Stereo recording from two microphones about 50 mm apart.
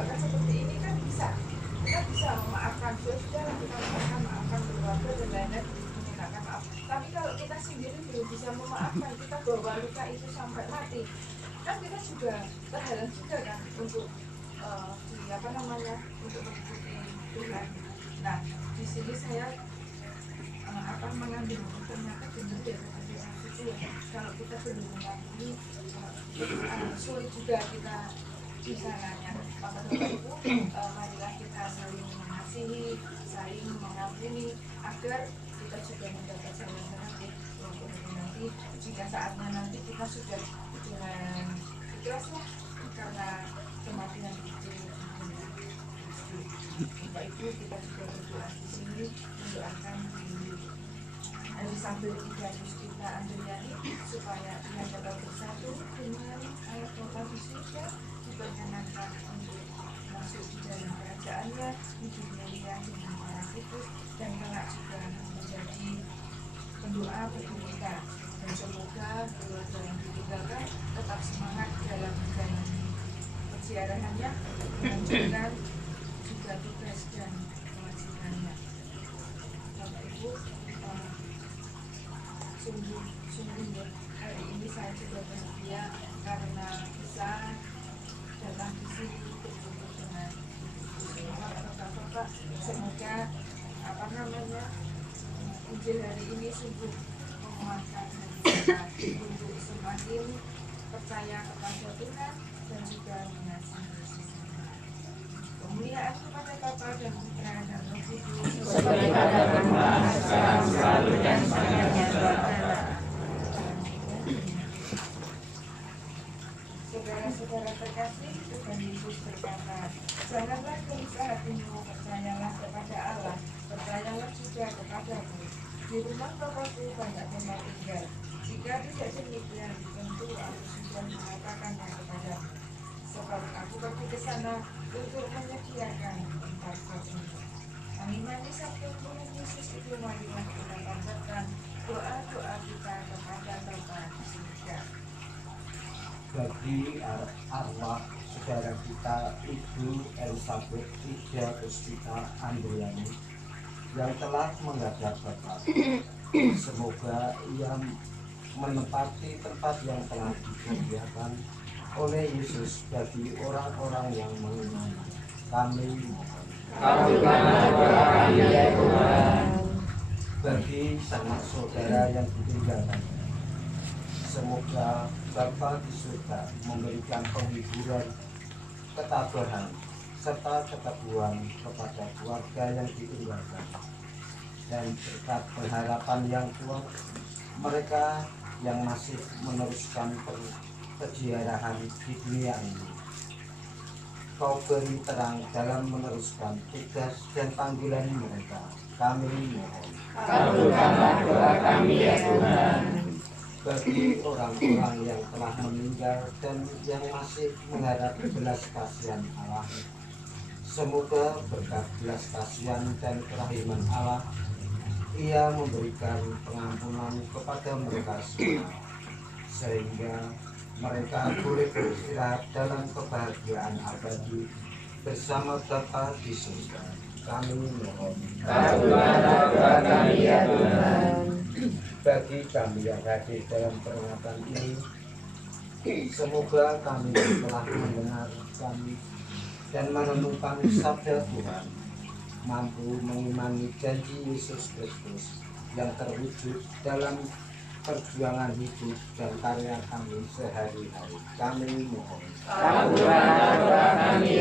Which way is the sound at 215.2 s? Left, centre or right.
Centre.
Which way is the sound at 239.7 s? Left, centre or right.
Centre.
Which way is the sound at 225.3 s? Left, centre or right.
Centre.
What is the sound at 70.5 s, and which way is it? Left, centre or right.
Vehicle, left.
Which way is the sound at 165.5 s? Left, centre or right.
Centre.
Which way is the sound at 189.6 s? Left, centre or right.
Centre.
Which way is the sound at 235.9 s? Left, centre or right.
Centre.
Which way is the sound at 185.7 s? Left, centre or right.
Centre.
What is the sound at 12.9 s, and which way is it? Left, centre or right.
Speech, centre.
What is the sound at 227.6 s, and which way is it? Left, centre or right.
Speech, left.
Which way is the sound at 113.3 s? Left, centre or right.
Left.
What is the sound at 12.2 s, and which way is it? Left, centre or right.
Speech, left.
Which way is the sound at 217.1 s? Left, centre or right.
Left.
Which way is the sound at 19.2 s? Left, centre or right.
Centre.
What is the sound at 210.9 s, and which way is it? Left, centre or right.
Speech, centre.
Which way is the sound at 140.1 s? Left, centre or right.
Centre.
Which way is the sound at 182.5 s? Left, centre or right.
Centre.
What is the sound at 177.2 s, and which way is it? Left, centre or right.
Speech, right.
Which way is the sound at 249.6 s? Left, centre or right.
Centre.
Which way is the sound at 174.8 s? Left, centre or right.
Centre.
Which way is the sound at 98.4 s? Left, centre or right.
Centre.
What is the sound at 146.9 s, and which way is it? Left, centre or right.
Speech, centre.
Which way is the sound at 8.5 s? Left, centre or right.
Centre.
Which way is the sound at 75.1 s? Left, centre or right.
Centre.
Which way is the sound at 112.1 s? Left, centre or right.
Centre.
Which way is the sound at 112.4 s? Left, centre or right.
Centre.